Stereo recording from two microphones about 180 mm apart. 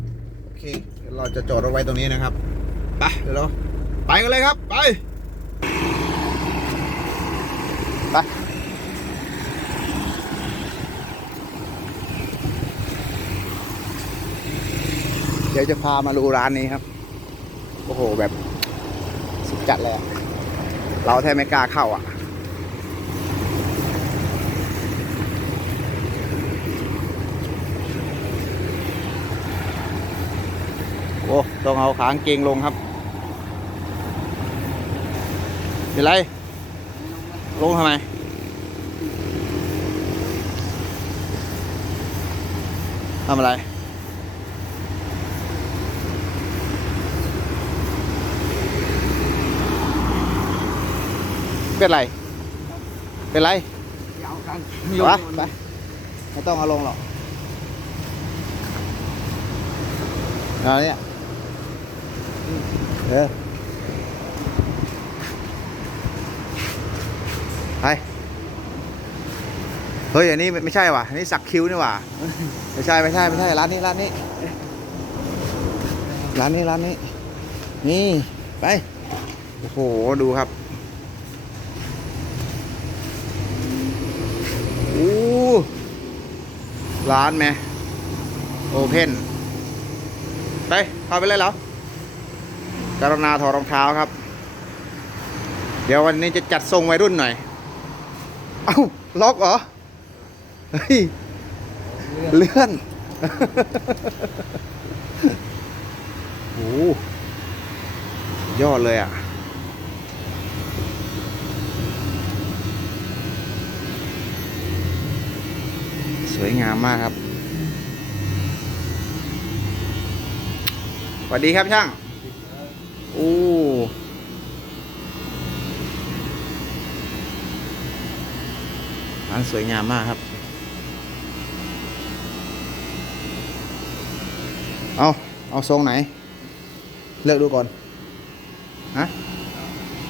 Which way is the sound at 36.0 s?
Centre (ahead or behind).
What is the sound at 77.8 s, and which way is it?
Speech, 30° left (ahead or behind).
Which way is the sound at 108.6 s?
Centre (ahead or behind).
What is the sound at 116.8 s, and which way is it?
Speech, 25° left (ahead or behind).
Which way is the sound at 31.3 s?
5° left (ahead or behind).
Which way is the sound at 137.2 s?
35° left (ahead or behind).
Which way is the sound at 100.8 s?
15° left (ahead or behind).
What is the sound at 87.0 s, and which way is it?
Speech, 5° left (ahead or behind).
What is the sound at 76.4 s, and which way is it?
Speech, 30° left (ahead or behind).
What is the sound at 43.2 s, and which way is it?
Speech, centre (ahead or behind).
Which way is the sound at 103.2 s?
15° left (ahead or behind).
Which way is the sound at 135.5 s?
30° left (ahead or behind).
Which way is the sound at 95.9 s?
5° left (ahead or behind).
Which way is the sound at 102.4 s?
5° left (ahead or behind).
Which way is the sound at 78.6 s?
50° left (ahead or behind).